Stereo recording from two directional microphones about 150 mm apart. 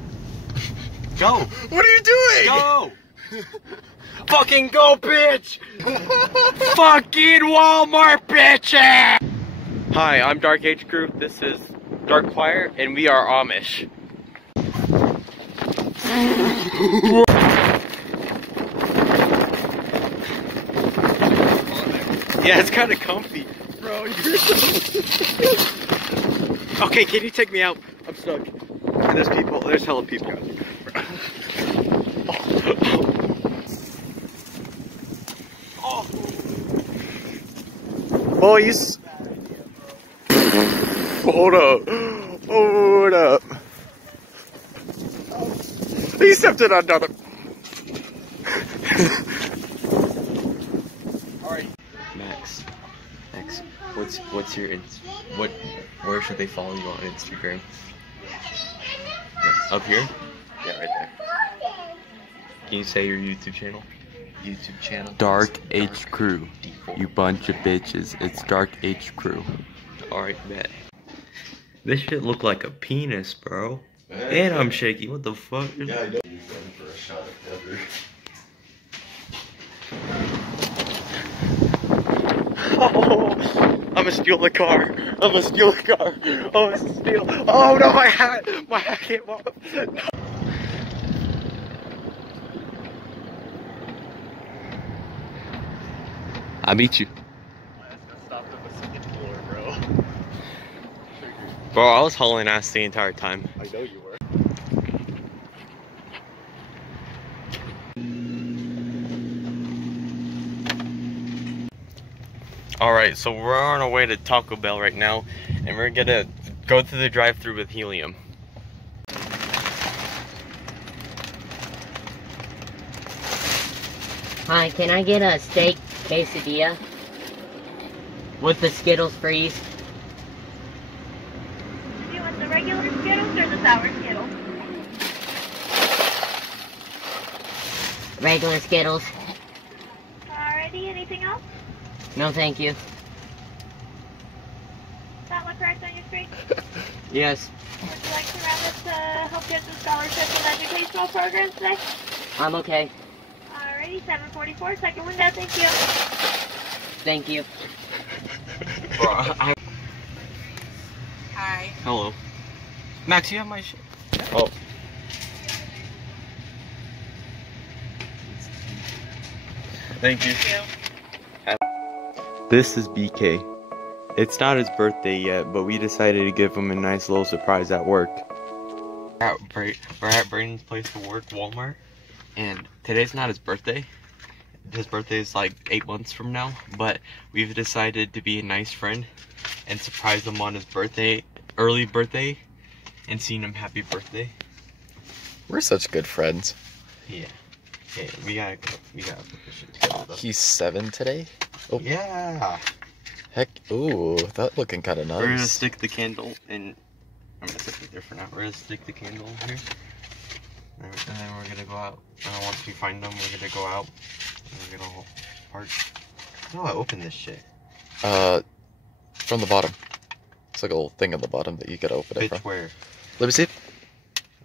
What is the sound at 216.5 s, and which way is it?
Speech, 10° left (ahead or behind).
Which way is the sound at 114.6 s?
15° right (ahead or behind).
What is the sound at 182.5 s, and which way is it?
Speech, 10° left (ahead or behind).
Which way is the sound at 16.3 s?
15° left (ahead or behind).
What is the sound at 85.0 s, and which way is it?
Speech, 35° right (ahead or behind).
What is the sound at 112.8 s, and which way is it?
Speech, centre (ahead or behind).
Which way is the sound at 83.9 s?
Centre (ahead or behind).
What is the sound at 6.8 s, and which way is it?
Speech, 5° left (ahead or behind).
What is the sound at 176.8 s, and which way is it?
Speech, 15° left (ahead or behind).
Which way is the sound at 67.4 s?
40° left (ahead or behind).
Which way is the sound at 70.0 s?
15° left (ahead or behind).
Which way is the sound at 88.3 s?
10° left (ahead or behind).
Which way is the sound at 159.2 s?
30° left (ahead or behind).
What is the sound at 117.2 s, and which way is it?
Speech, 10° right (ahead or behind).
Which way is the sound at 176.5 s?
5° left (ahead or behind).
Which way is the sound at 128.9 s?
20° right (ahead or behind).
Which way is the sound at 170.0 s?
Centre (ahead or behind).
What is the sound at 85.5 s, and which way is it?
Speech, 25° right (ahead or behind).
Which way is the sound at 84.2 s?
15° right (ahead or behind).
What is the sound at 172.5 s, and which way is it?
Speech, 20° right (ahead or behind).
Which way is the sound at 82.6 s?
15° right (ahead or behind).